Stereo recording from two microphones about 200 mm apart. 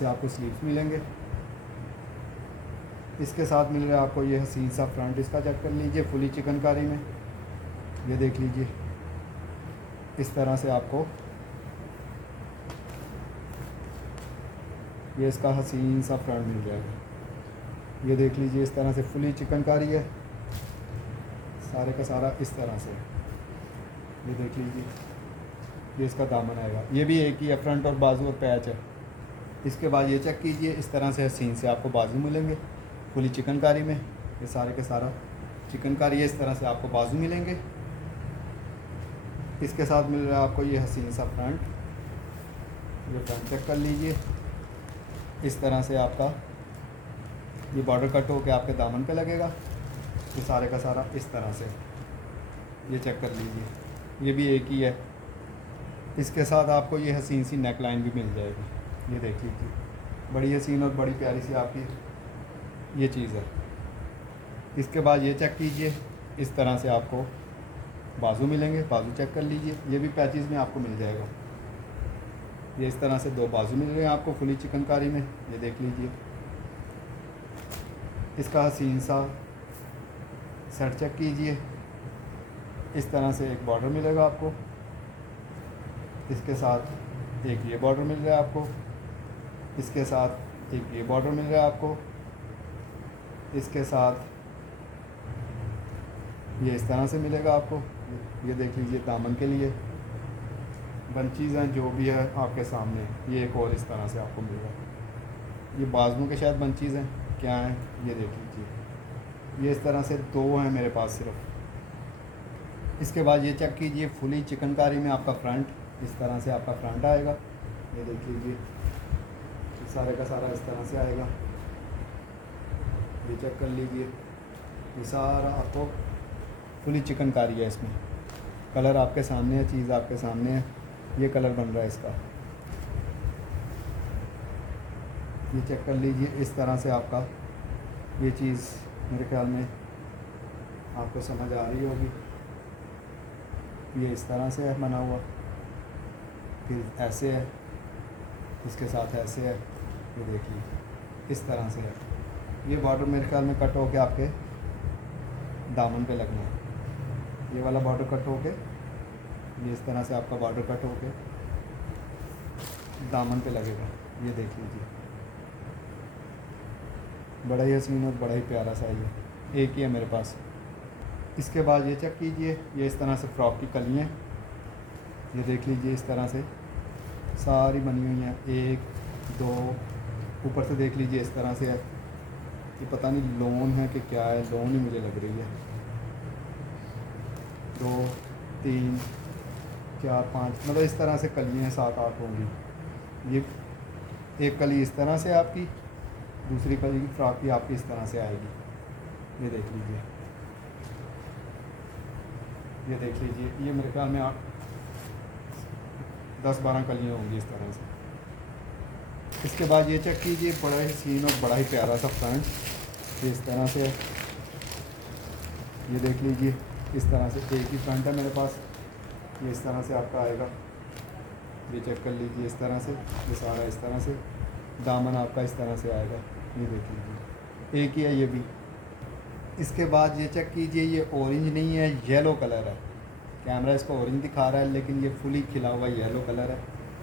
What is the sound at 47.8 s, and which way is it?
Speech, 35° left (ahead or behind).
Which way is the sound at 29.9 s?
35° left (ahead or behind).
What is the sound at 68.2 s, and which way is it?
Speech, 35° left (ahead or behind).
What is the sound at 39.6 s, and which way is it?
Speech, 35° left (ahead or behind).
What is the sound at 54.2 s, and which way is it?
Speech, 35° left (ahead or behind).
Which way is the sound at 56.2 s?
35° left (ahead or behind).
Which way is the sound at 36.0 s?
40° left (ahead or behind).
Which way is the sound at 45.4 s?
35° left (ahead or behind).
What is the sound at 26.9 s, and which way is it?
Speech, 35° left (ahead or behind).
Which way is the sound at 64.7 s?
35° left (ahead or behind).